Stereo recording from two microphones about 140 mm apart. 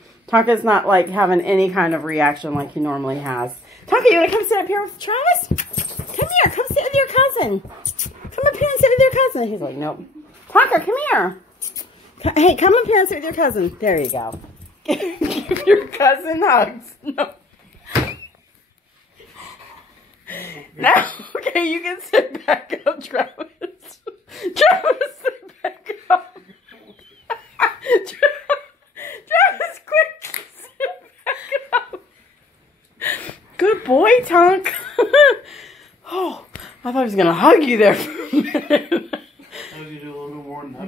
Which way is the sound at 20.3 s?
10° left (ahead or behind).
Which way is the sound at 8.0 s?
60° left (ahead or behind).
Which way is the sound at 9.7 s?
20° left (ahead or behind).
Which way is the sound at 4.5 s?
20° left (ahead or behind).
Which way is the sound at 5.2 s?
60° left (ahead or behind).